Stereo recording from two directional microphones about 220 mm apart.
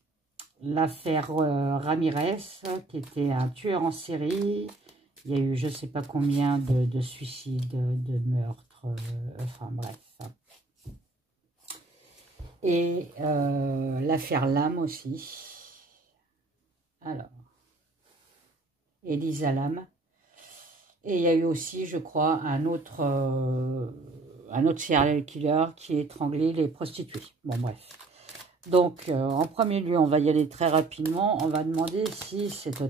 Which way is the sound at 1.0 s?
25° right (ahead or behind).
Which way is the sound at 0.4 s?
25° right (ahead or behind).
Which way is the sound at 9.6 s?
20° right (ahead or behind).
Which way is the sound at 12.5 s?
35° right (ahead or behind).